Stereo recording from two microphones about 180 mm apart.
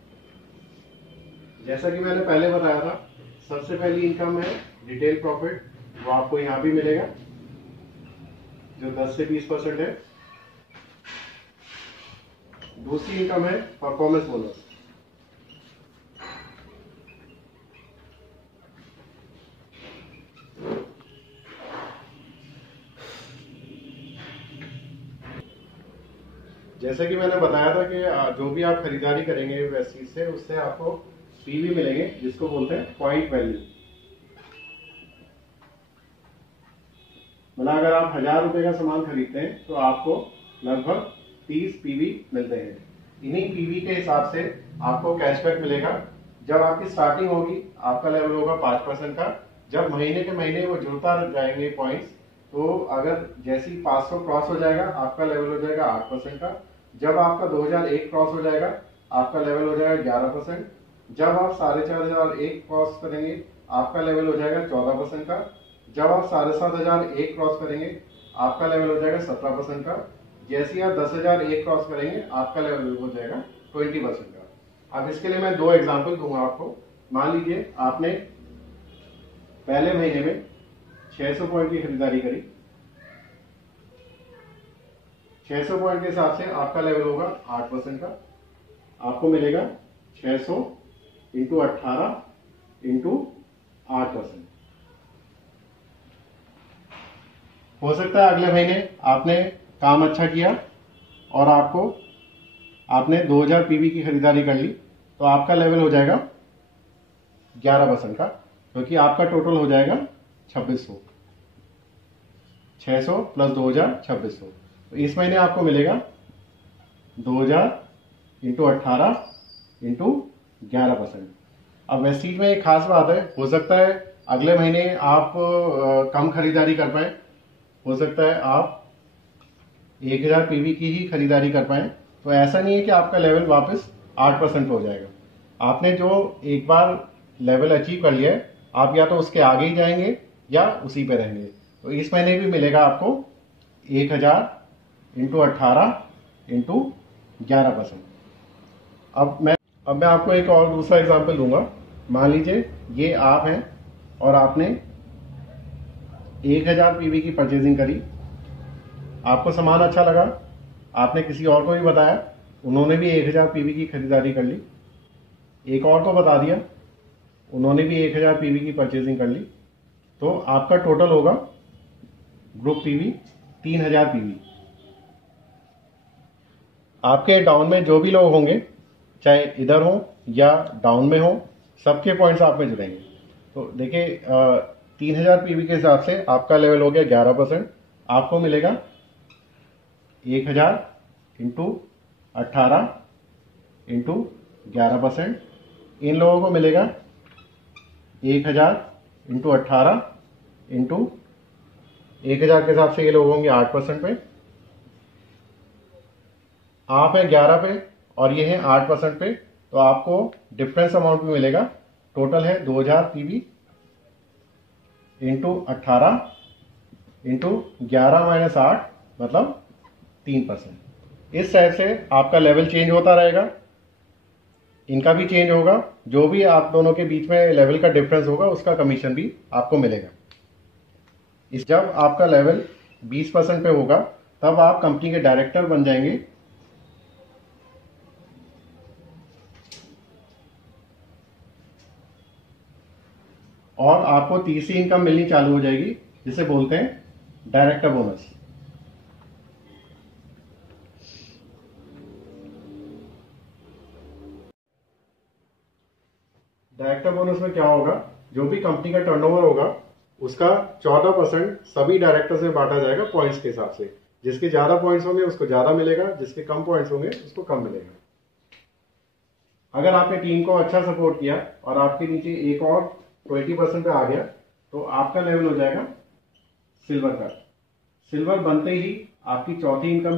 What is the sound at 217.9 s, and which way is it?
Speech, 30° right (ahead or behind).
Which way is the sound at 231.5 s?
30° right (ahead or behind).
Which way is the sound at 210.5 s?
35° right (ahead or behind).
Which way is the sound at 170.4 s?
55° right (ahead or behind).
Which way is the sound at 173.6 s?
40° right (ahead or behind).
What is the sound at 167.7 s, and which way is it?
A man's voice, 40° right (ahead or behind).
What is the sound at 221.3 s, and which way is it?
Speech, 40° right (ahead or behind).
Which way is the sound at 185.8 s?
20° right (ahead or behind).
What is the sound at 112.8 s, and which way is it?
Speech, 25° right (ahead or behind).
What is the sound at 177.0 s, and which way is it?
A man's voice, 40° right (ahead or behind).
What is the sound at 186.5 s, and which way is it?
A man's voice, 30° right (ahead or behind).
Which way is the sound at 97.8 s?
20° right (ahead or behind).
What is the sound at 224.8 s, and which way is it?
Speech, 35° right (ahead or behind).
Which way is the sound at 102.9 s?
20° right (ahead or behind).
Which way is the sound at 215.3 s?
35° right (ahead or behind).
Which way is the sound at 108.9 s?
20° right (ahead or behind).